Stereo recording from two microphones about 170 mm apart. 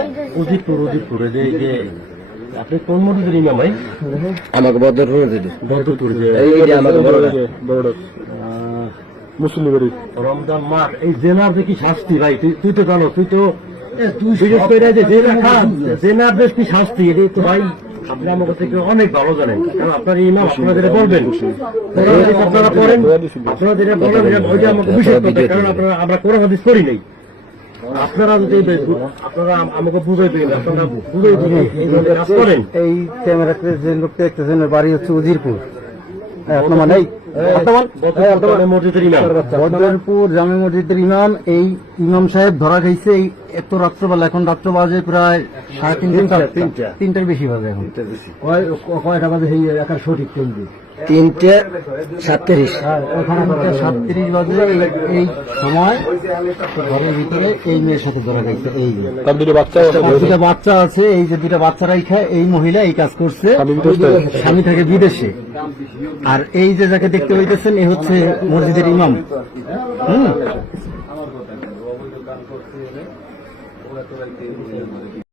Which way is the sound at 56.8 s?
40° left (ahead or behind).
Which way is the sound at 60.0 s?
35° left (ahead or behind).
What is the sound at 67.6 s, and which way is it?
A man's voice, 45° left (ahead or behind).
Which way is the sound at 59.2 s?
Centre (ahead or behind).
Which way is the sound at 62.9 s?
45° left (ahead or behind).